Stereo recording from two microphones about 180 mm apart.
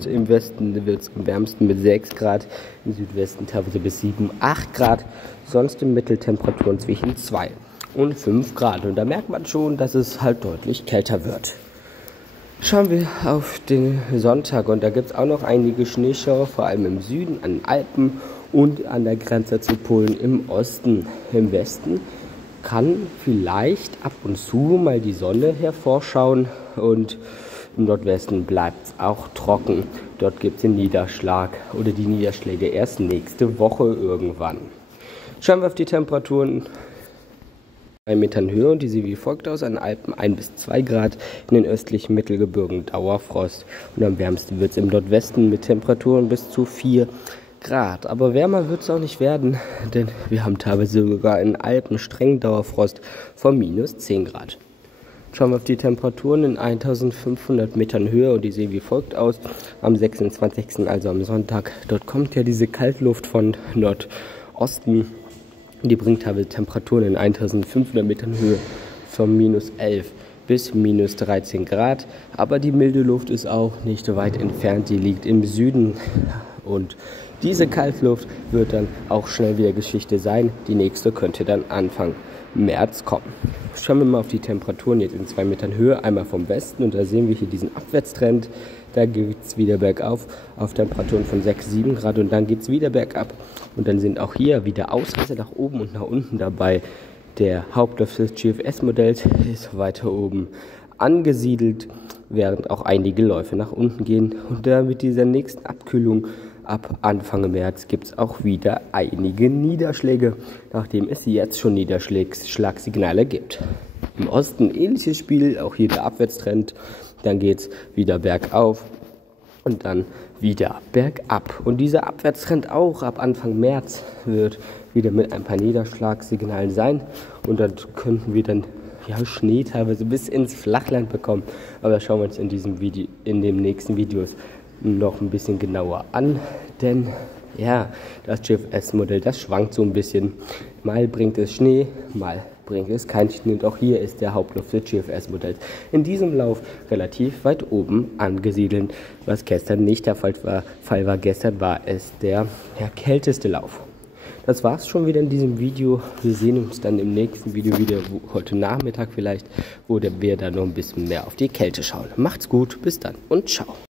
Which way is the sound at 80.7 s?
15° right (ahead or behind).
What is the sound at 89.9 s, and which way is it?
Speech, 30° right (ahead or behind).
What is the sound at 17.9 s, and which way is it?
Speech, 20° right (ahead or behind).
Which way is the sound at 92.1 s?
5° right (ahead or behind).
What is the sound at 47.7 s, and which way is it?
Speech, 5° right (ahead or behind).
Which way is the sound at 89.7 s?
10° right (ahead or behind).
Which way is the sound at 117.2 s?
10° right (ahead or behind).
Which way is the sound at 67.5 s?
25° right (ahead or behind).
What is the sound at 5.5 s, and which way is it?
Speech, 25° right (ahead or behind).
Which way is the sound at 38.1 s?
10° right (ahead or behind).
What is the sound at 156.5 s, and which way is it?
Speech, centre (ahead or behind).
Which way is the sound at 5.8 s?
5° right (ahead or behind).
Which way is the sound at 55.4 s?
10° left (ahead or behind).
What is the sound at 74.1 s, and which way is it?
Speech, 5° right (ahead or behind).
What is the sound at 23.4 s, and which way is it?
Speech, 10° right (ahead or behind).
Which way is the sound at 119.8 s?
5° right (ahead or behind).